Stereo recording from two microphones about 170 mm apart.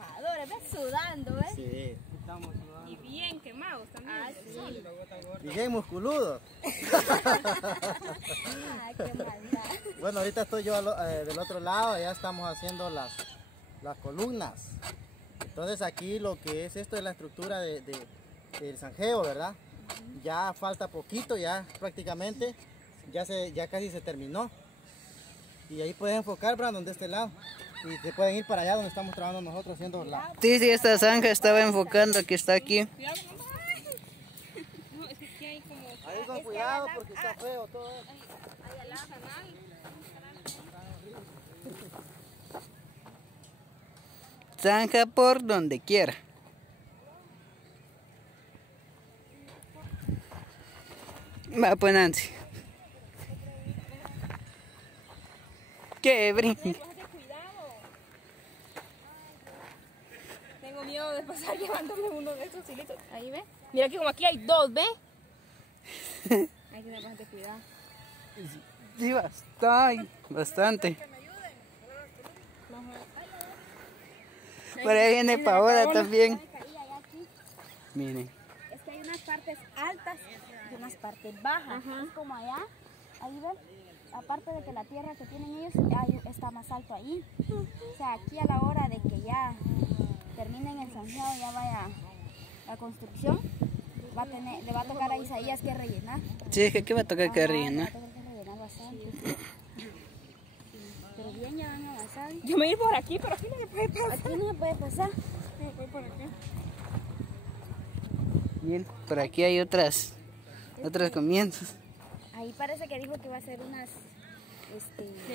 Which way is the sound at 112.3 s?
30° left (ahead or behind).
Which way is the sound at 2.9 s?
45° right (ahead or behind).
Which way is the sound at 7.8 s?
25° left (ahead or behind).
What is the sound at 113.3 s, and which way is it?
Speech, 45° left (ahead or behind).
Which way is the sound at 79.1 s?
45° right (ahead or behind).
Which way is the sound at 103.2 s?
50° left (ahead or behind).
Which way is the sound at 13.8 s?
30° left (ahead or behind).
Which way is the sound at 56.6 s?
10° left (ahead or behind).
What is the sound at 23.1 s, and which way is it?
Speech, 35° left (ahead or behind).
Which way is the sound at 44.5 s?
Centre (ahead or behind).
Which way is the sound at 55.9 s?
5° left (ahead or behind).